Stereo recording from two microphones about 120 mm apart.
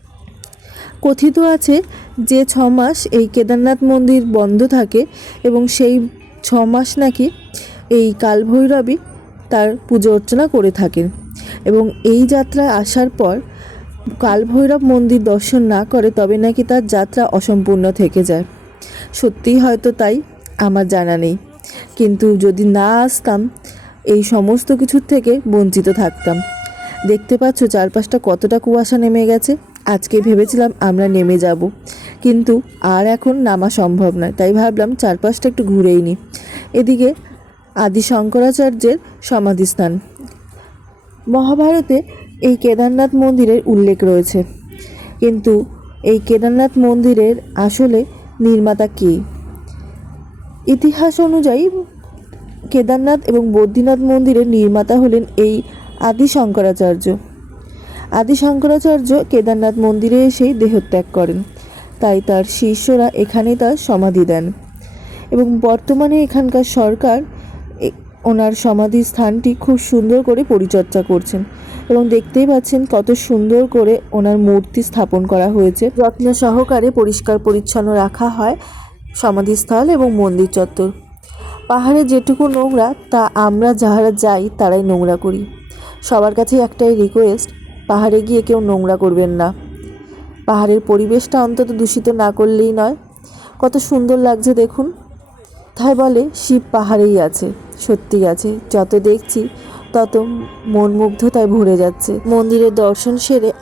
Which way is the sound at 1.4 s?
35° right (ahead or behind).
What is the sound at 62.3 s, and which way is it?
A woman's voice, 30° right (ahead or behind).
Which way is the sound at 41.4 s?
30° right (ahead or behind).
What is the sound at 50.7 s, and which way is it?
A woman's voice, 30° right (ahead or behind).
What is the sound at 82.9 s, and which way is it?
A woman's voice, 35° right (ahead or behind).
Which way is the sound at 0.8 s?
30° right (ahead or behind).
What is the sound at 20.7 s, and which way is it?
A woman's voice, 30° right (ahead or behind).